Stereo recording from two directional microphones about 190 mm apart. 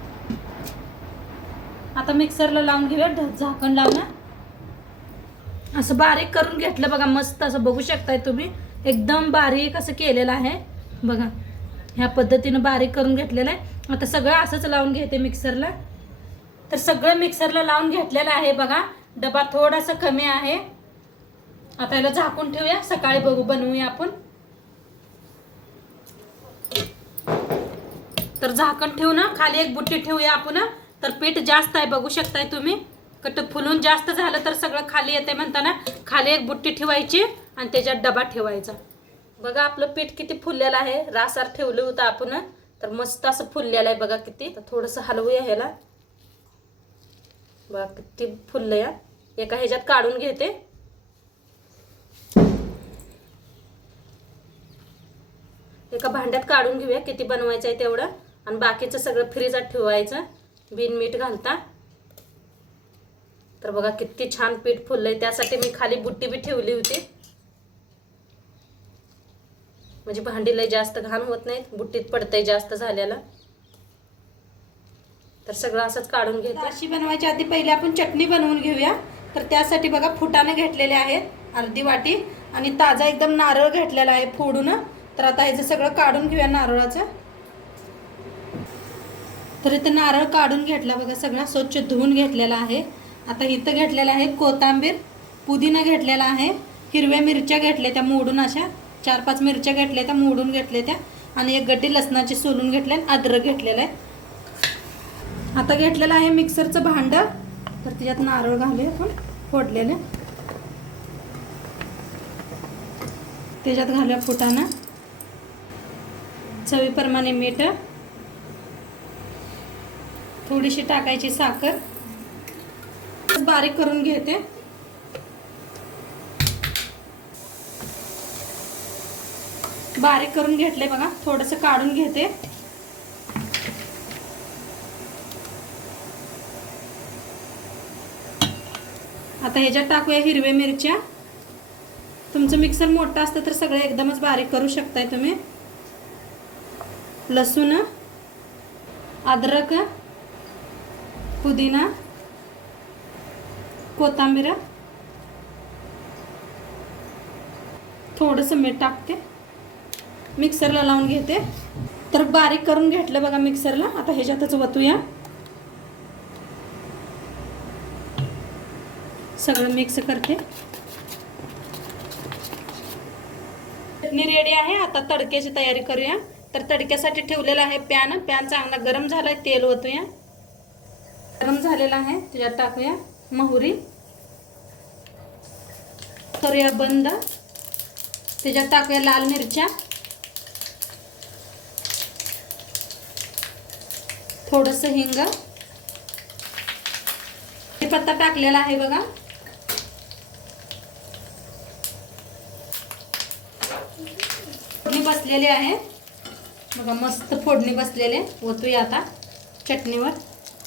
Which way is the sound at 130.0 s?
35° right (ahead or behind).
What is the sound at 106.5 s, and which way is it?
A woman's voice, 45° right (ahead or behind).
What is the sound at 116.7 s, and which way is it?
A woman's voice, 40° left (ahead or behind).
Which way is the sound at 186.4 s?
40° left (ahead or behind).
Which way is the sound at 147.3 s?
45° right (ahead or behind).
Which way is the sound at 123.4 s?
50° right (ahead or behind).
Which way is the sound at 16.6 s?
15° left (ahead or behind).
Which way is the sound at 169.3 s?
35° right (ahead or behind).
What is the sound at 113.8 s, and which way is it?
Speech, 40° right (ahead or behind).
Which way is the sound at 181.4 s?
55° left (ahead or behind).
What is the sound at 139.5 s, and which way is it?
A woman's voice, 40° right (ahead or behind).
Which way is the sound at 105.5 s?
35° right (ahead or behind).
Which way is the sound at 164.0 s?
35° right (ahead or behind).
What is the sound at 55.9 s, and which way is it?
A woman's voice, 10° left (ahead or behind).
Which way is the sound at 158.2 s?
40° right (ahead or behind).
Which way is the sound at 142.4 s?
40° right (ahead or behind).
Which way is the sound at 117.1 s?
40° left (ahead or behind).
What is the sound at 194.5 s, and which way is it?
A woman's voice, 45° left (ahead or behind).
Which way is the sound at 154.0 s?
45° right (ahead or behind).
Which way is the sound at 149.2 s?
40° right (ahead or behind).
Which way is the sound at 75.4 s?
10° left (ahead or behind).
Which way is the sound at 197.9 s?
40° left (ahead or behind).